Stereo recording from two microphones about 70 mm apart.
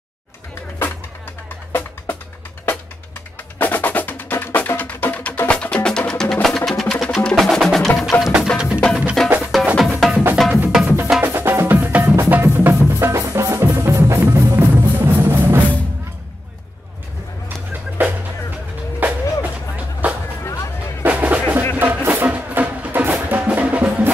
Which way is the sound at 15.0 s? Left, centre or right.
Right.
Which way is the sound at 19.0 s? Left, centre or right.
Right.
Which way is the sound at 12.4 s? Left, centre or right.
Right.